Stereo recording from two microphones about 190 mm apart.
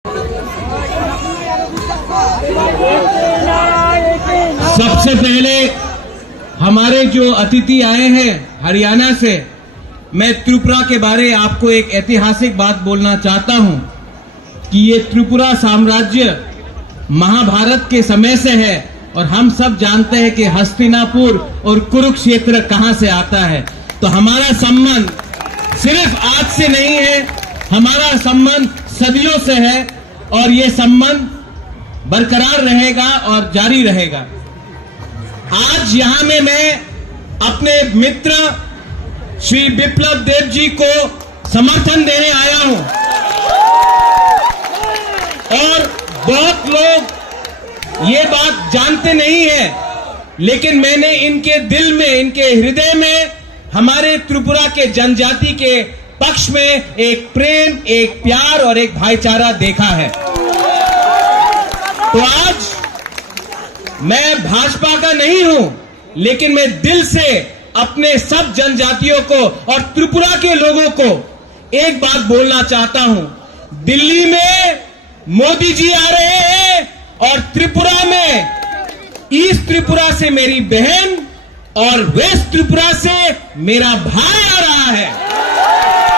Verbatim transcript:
सबसे पहले हमारे जो अतिथि आए हैं हरियाणा से, मैं त्रिपुरा के बारे आपको एक ऐतिहासिक बात बोलना चाहता हूं कि ये त्रिपुरा साम्राज्य महाभारत के समय से है और हम सब जानते हैं कि हस्तिनापुर और कुरुक्षेत्र कहां से आता है। तो हमारा संबंध सिर्फ आज से नहीं है, हमारा संबंध सदियों से है और ये संबंध बरकरार रहेगा और जारी रहेगा। आज यहां में मैं अपने मित्र श्री बिप्लब देव जी को समर्थन देने आया हूं और बहुत लोग ये बात जानते नहीं है, लेकिन मैंने इनके दिल में, इनके हृदय में हमारे त्रिपुरा के जनजाति के पक्ष में एक प्रेम, एक प्यार और एक भाईचारा देखा है। तो आज मैं भाजपा का नहीं हूं, लेकिन मैं दिल से अपने सब जनजातियों को और त्रिपुरा के लोगों को एक बात बोलना चाहता हूं। दिल्ली में मोदी जी आ रहे हैं और त्रिपुरा में ईस्ट त्रिपुरा से मेरी बहन और वेस्ट त्रिपुरा से मेरा भाई आ रहा है।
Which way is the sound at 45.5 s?
35° right (ahead or behind).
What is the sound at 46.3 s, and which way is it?
A man's voice, 35° right (ahead or behind).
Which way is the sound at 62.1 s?
35° right (ahead or behind).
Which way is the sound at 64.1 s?
35° right (ahead or behind).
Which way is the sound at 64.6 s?
35° right (ahead or behind).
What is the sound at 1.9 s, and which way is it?
Music, 30° right (ahead or behind).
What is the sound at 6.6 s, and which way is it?
A man's voice, 35° right (ahead or behind).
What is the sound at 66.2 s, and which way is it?
A man's voice, 35° right (ahead or behind).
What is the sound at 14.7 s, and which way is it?
A man's voice, 35° right (ahead or behind).